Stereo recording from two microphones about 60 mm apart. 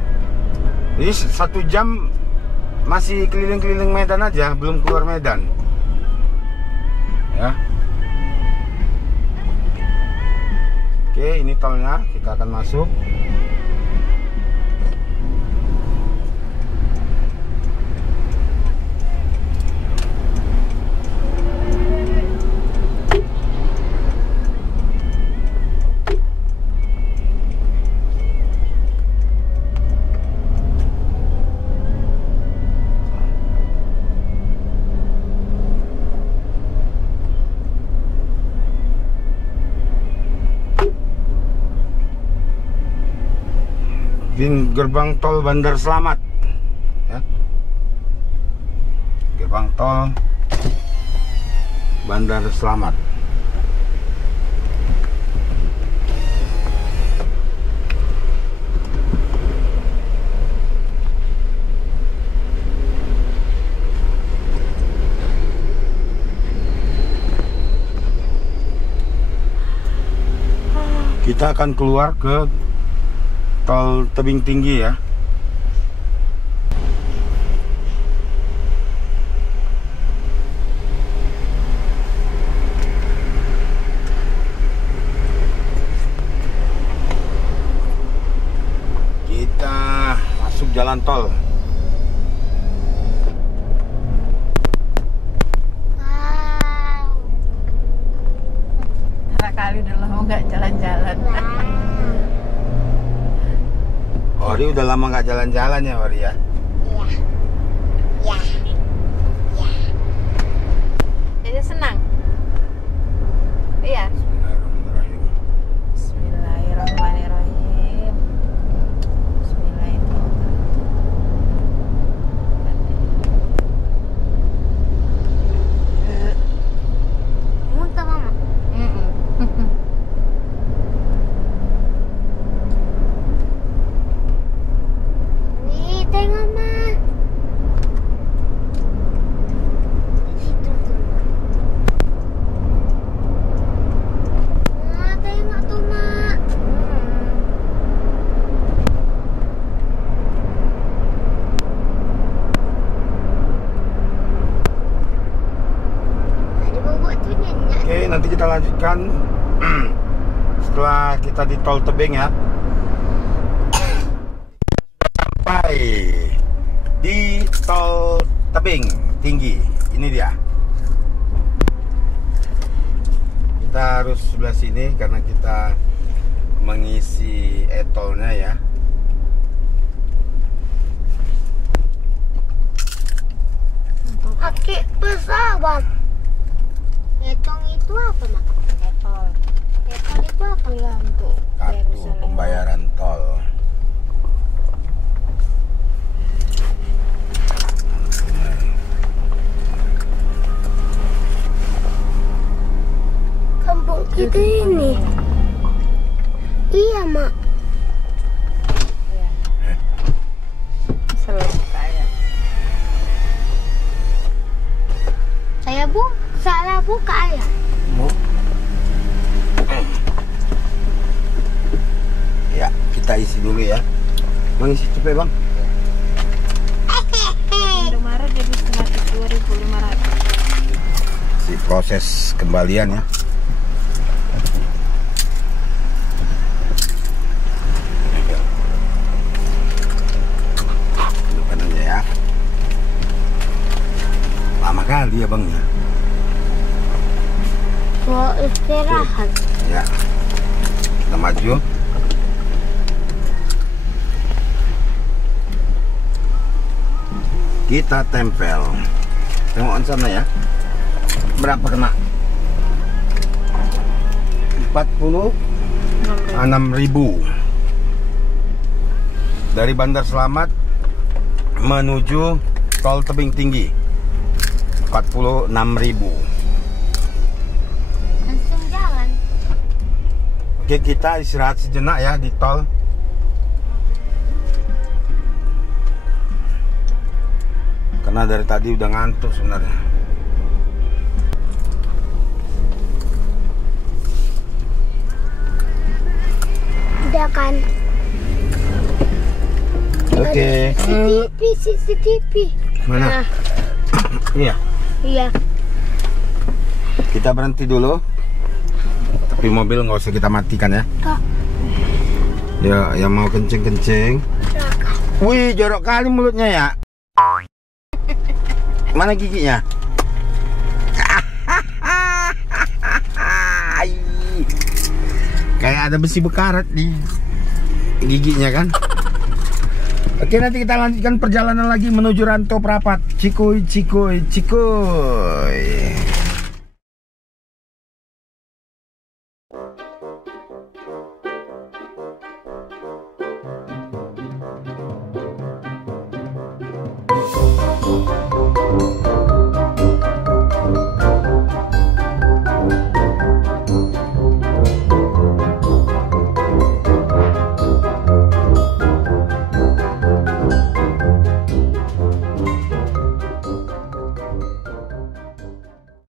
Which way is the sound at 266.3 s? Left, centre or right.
Left.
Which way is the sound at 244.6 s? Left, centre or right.
Left.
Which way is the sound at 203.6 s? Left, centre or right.
Right.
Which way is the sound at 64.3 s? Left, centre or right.
Centre.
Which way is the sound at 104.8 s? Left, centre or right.
Right.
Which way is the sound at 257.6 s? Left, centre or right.
Left.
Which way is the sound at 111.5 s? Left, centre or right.
Centre.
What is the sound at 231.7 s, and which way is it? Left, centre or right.
Speech, left.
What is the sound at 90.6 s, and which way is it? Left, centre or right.
Music, right.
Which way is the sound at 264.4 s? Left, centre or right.
Left.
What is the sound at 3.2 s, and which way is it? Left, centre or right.
Speech, right.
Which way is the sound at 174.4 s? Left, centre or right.
Left.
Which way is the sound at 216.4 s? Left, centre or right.
Centre.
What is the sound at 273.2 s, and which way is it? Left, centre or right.
Speech, left.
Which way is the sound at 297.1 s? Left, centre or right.
Centre.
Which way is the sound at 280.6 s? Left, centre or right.
Left.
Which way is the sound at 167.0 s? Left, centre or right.
Left.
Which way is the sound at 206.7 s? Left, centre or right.
Right.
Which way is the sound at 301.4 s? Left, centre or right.
Left.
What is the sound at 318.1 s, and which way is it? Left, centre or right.
Vehicle, left.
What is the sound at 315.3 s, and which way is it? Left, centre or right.
Speech, left.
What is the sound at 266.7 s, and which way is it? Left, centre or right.
Speech, centre.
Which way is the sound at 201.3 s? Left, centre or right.
Right.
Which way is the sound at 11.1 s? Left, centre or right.
Right.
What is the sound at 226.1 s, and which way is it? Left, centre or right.
Vehicle, left.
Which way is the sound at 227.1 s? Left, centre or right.
Left.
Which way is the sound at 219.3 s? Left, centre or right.
Left.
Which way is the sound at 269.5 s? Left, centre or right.
Left.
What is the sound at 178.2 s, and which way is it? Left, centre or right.
Speech, left.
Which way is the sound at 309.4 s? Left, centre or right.
Left.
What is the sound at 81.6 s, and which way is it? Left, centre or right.
Vehicle, centre.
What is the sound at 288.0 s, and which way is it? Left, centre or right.
A man's voice, left.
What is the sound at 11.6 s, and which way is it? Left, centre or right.
Speech, centre.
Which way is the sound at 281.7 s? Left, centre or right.
Left.